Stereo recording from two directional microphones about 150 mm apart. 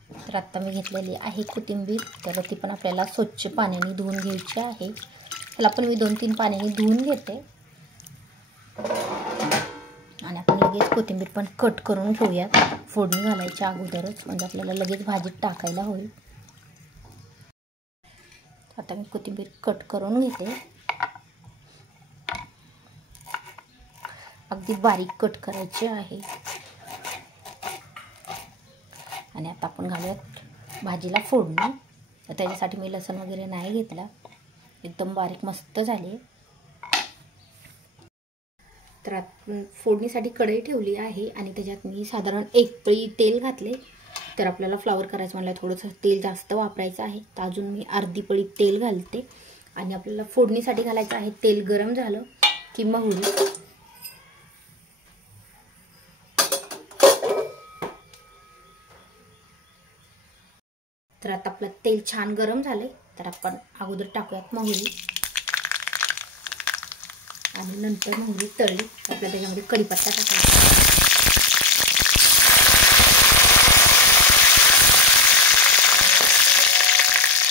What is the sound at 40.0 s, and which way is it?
Speech, 75° right (ahead or behind).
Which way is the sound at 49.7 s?
70° right (ahead or behind).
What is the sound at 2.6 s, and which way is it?
Speech, 30° right (ahead or behind).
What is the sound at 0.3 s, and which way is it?
Speech, 35° right (ahead or behind).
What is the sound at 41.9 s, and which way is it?
A woman's voice, 45° right (ahead or behind).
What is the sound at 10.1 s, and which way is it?
Music, 25° right (ahead or behind).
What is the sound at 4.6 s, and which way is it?
Speech, 35° right (ahead or behind).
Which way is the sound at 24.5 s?
25° right (ahead or behind).